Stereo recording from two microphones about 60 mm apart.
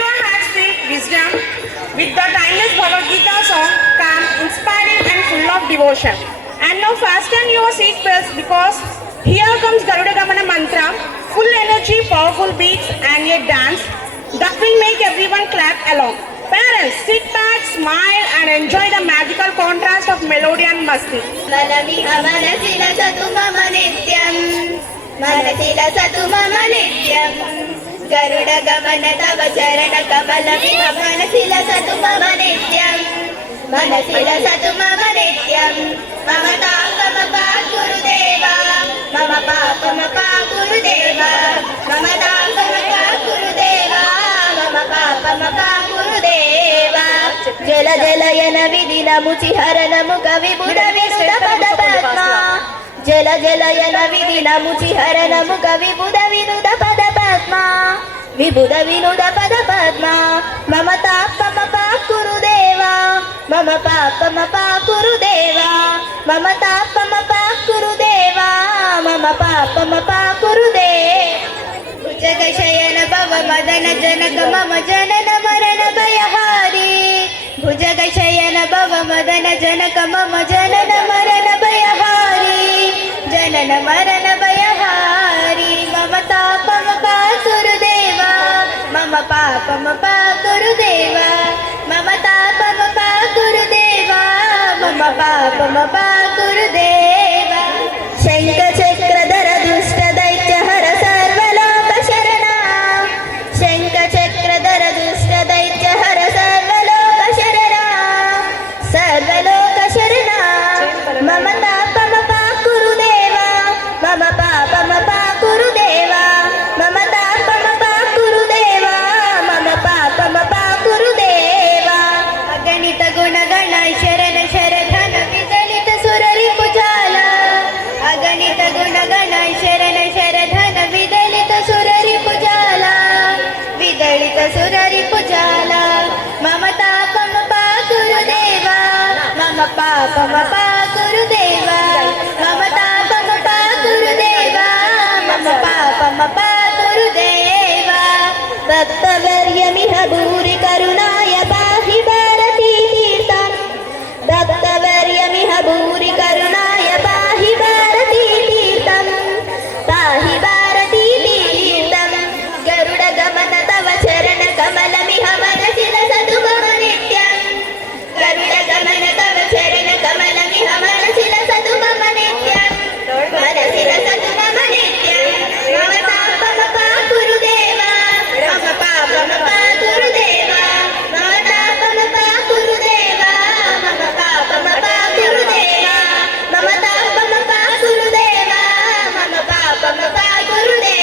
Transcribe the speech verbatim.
Wisdom with the timeless Bhagavad Gita song, calm, inspiring and full of devotion. And now fasten your seatbelts because here comes Garuda Gamana mantra, full energy, powerful beats and a dance that will make everyone clap along. Parents, sit back, smile and enjoy the magical contrast of melody and masti. Manamiha manasila satu mama nityam, manasila satu mama nityam. Garuda Gamana tava charana kamalamiha manasila satu mama nityam, manasila satu mama nityam. Mama taapama pa Gurudeva, mama paapama pa Gurudeva, mama taapama pa Gurudeva, mama paapama pa Gurudeva. Jala jalayana vidinamu chiharanamu kavibuda vinuda padapatma, jala jalayana vidinamu chiharanamu kavibuda vinuda padapatma, vibuda vinuda padapatma. Mama taapama pa Gurudeva, mama paapama pa Gurudeva, mama taapama pa Gurudeva, mama paapama pa Gurudeva. Bhujaka shayana bhava madana janaka mama janana marana bhayahari, bhujaka shayana bhava madana janaka mama janana marana bhayahari, janana marana bhayahari. Mama taapama pa Gurudeva, mama paapama pa Gurudeva, mama taapama pa Gurudeva, mama paapama pa Gurudeva. Shankha chakradhara dushta daitya hara sarvalapa sharana, shankha chakradhara dushta daitya hara sarvaloka sharana, sarvaloka sharana. Mama taapama pa Gurudeva, mama paapama pa Gurudeva, mama taapama pa Gurudeva, mama paapama pa Gurudeva. Aganita gunagana sharana sharadhana vijalita surari pujala, aganita gunagana sharana sharadhana vidalita surari pujala, vidalita surari pujala. Mama taapama pa Gurudeva, mama paapama pa Gurudeva, mama taapama pa Gurudeva, mama paapama pa Gurudeva. Bhaktavarya bhuri karunaya pahi bharati tirthan, Bhaktavarya bhuri karunaya pahi bharati tirthan, pahi bharati tirthan. Garuda Gamana tava charana kamalamiha manasila satu mama nityam, Garuda Gamana tava charana kamalamiha manasila satu mama nityam, manasila satu mama nityam. Mama taapama pa Gurudeva, mama paapama pa Gurudeva, mama taapama pa Gurudeva, mama paapama pa Gurudeva, mama taapama pa Gurudeva, mama paapama pa Gurudeva.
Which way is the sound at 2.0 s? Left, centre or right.
Right.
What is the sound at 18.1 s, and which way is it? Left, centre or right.
A woman's voice, left.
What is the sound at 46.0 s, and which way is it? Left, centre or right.
Music, left.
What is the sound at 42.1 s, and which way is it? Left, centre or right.
Chatter, left.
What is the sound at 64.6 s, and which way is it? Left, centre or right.
Speech, left.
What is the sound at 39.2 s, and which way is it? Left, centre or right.
Music, left.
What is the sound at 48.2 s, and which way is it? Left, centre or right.
Speech, left.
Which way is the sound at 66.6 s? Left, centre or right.
Left.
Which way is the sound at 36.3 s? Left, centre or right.
Left.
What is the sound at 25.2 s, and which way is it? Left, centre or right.
Music, left.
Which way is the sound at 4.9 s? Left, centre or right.
Right.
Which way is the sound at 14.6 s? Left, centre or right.
Left.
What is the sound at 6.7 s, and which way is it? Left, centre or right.
A woman's voice, left.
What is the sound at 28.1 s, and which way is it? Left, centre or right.
Music, left.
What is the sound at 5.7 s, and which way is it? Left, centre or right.
A woman's voice, right.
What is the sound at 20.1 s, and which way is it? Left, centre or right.
A woman's voice, left.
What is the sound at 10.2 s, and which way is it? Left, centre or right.
A woman's voice, left.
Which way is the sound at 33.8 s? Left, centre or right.
Left.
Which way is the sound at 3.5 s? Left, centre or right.
Right.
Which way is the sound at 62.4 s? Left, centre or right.
Left.